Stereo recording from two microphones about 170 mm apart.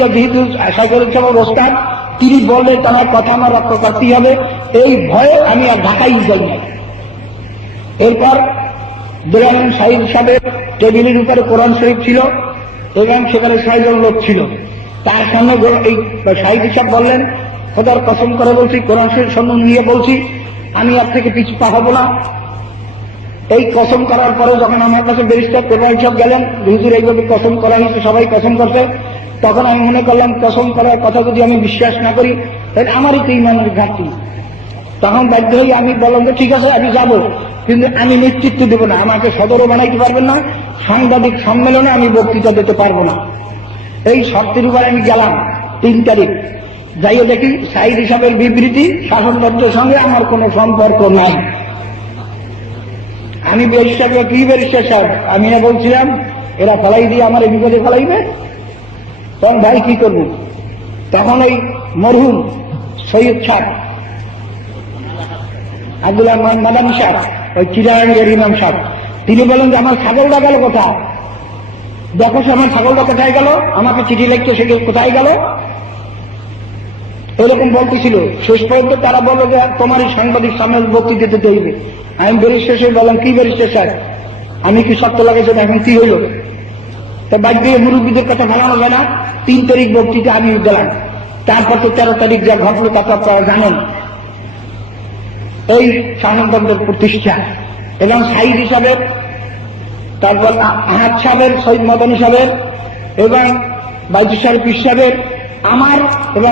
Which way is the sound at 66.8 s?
35° left (ahead or behind).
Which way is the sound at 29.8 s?
50° left (ahead or behind).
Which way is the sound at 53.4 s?
45° left (ahead or behind).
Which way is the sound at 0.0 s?
40° left (ahead or behind).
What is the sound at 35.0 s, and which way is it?
A man's voice, 40° left (ahead or behind).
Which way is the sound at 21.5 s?
40° left (ahead or behind).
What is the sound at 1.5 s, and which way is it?
A man's voice, 50° left (ahead or behind).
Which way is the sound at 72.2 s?
45° left (ahead or behind).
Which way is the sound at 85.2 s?
35° left (ahead or behind).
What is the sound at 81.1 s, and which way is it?
A man's voice, 50° left (ahead or behind).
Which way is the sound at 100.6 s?
30° left (ahead or behind).